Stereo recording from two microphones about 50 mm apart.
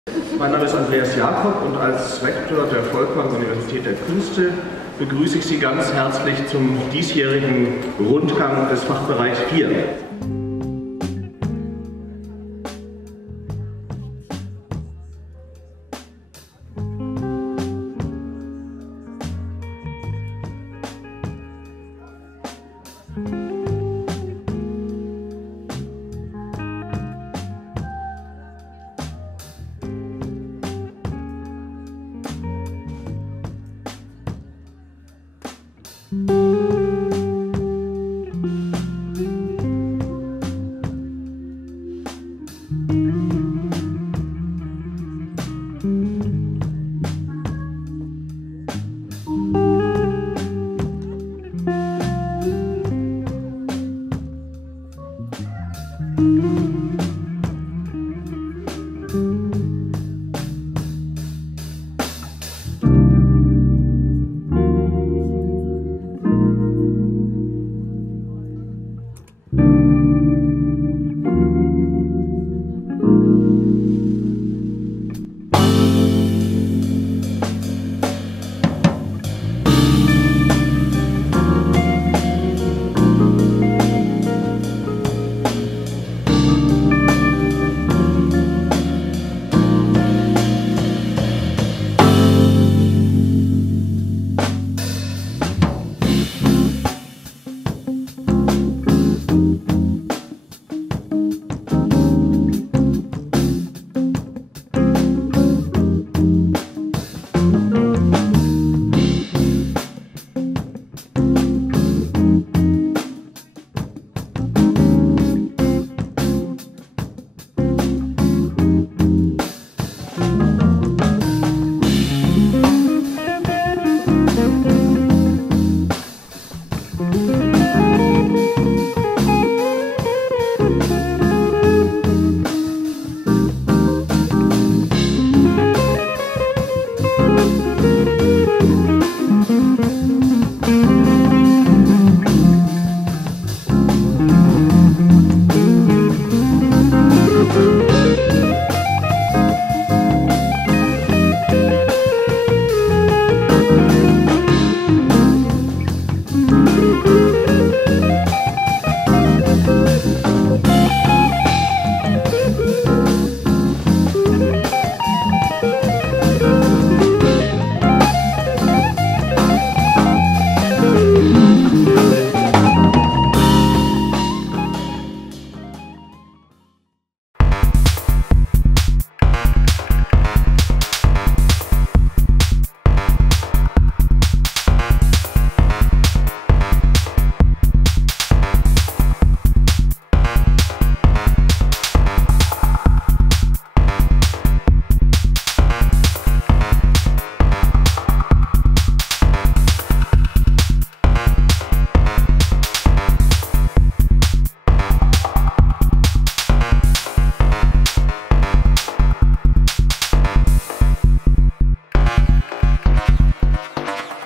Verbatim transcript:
Mein Name ist Andreas Jakob und als Rektor der Folkwang-Universität der Künste begrüße ich Sie ganz herzlich zum diesjährigen Rundgang des Fachbereichs vier.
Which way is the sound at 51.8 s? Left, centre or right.
Centre.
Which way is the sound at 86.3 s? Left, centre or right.
Centre.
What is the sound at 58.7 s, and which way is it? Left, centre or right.
Music, centre.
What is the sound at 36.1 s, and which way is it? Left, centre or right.
Music, centre.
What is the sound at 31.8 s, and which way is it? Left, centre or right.
Music, centre.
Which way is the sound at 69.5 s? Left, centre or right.
Left.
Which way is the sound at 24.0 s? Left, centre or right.
Centre.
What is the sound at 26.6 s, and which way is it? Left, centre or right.
Music, left.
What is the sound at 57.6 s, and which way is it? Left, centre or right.
Music, left.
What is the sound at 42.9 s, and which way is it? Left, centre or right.
Music, left.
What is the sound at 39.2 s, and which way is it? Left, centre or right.
Music, left.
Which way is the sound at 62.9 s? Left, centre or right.
Left.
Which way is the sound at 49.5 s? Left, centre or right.
Left.